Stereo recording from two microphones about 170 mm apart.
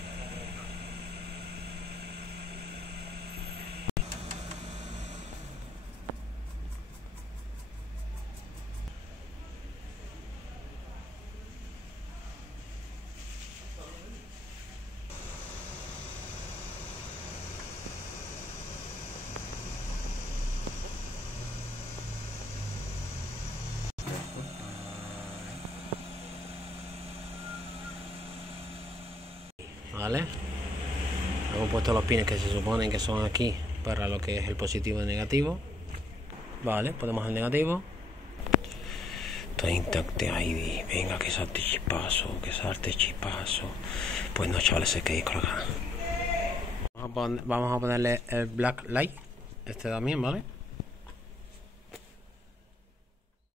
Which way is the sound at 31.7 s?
20° right (ahead or behind).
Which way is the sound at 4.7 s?
45° right (ahead or behind).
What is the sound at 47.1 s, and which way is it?
A man's voice, centre (ahead or behind).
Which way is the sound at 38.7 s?
Centre (ahead or behind).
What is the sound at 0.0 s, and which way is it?
Vehicle, 75° right (ahead or behind).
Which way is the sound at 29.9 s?
15° right (ahead or behind).